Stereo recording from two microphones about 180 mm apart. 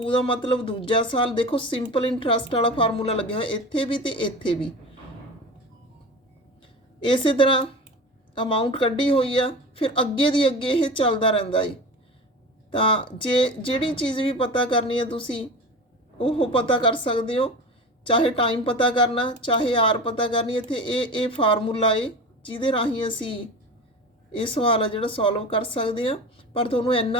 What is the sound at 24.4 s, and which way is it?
Speech, 30° left (ahead or behind).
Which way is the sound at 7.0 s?
25° left (ahead or behind).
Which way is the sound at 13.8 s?
30° left (ahead or behind).